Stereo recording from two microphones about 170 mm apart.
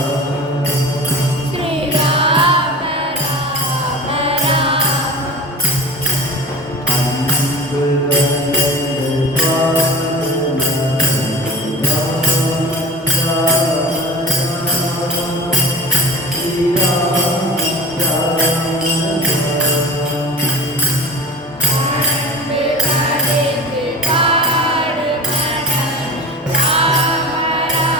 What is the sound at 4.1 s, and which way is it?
Music, 35° right (ahead or behind).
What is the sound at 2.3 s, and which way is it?
Music, 30° right (ahead or behind).